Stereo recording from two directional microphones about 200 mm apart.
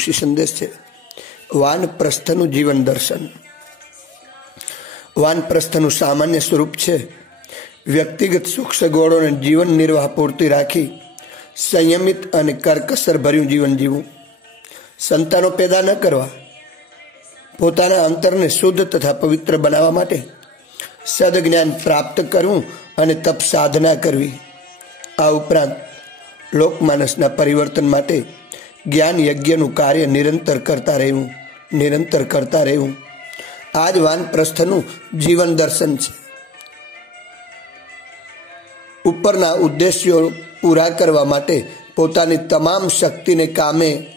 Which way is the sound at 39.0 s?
30° left (ahead or behind).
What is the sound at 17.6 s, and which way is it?
A man's voice, 35° left (ahead or behind).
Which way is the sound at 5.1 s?
35° left (ahead or behind).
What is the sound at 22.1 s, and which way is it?
A man's voice, 35° left (ahead or behind).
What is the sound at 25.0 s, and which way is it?
Music, 35° left (ahead or behind).